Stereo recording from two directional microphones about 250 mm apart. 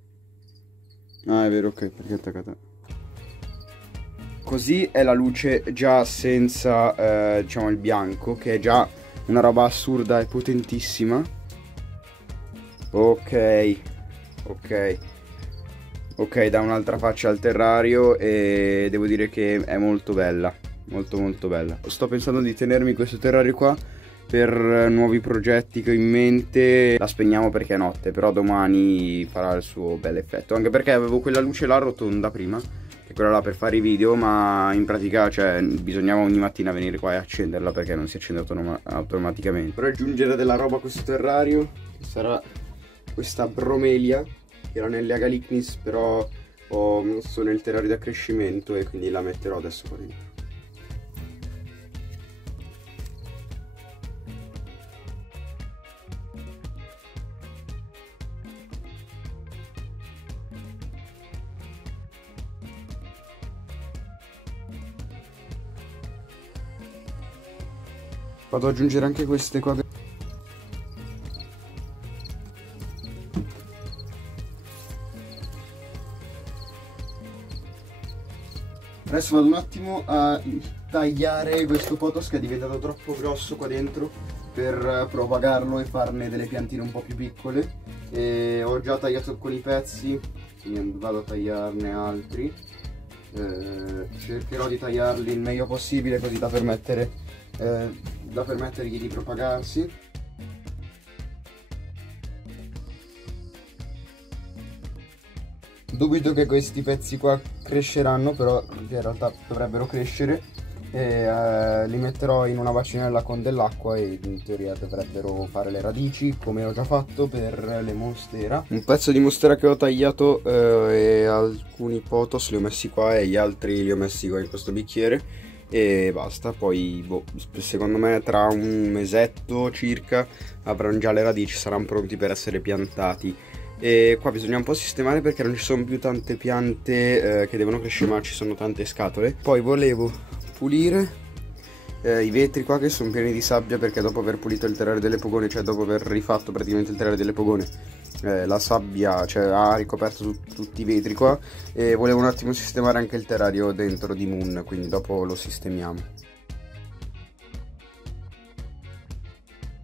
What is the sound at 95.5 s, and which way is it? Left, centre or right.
Speech, centre.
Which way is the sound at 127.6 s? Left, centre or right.
Centre.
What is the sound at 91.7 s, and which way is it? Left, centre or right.
Speech, centre.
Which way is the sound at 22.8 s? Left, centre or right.
Centre.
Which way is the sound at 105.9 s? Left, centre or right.
Left.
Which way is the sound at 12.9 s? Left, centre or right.
Centre.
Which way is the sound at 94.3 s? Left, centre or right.
Centre.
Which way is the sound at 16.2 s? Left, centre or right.
Centre.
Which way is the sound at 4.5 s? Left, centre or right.
Centre.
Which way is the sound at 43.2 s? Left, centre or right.
Centre.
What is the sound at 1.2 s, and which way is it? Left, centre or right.
Speech, left.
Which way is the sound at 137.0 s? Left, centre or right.
Centre.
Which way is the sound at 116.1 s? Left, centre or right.
Centre.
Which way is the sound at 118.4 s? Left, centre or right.
Centre.